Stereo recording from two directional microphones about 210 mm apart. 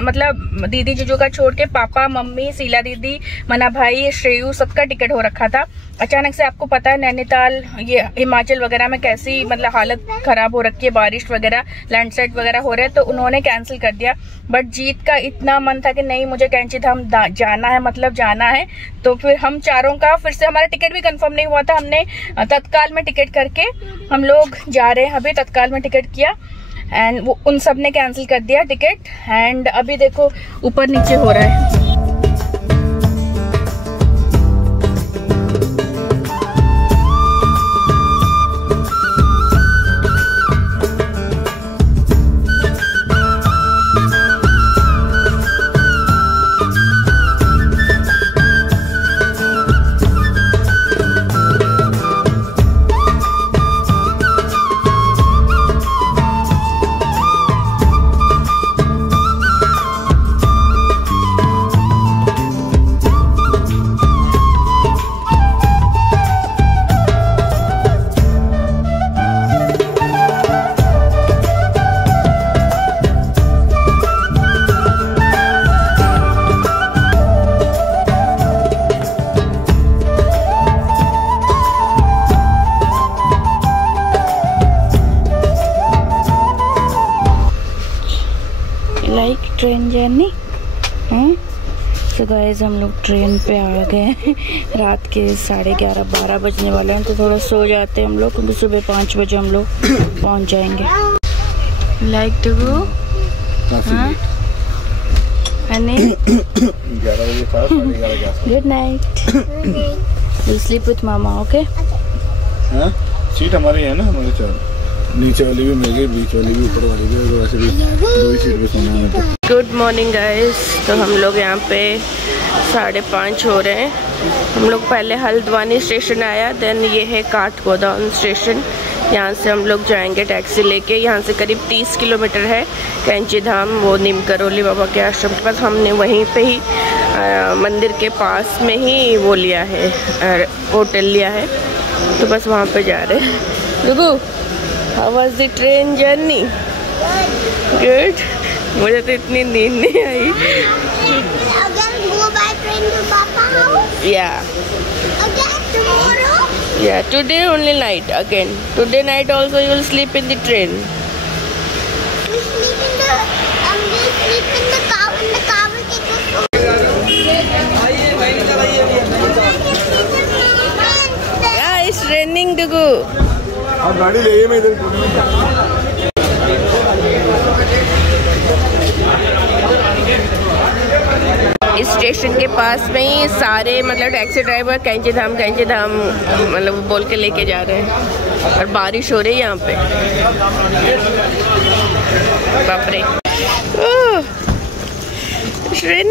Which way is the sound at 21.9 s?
Centre (ahead or behind).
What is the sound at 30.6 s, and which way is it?
Music, 5° right (ahead or behind).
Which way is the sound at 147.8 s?
10° right (ahead or behind).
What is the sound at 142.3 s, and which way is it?
Speech, 10° right (ahead or behind).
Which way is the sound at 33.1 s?
15° left (ahead or behind).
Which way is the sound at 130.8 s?
10° right (ahead or behind).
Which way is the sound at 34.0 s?
Centre (ahead or behind).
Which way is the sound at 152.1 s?
5° right (ahead or behind).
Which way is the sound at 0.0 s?
Centre (ahead or behind).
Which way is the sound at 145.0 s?
25° right (ahead or behind).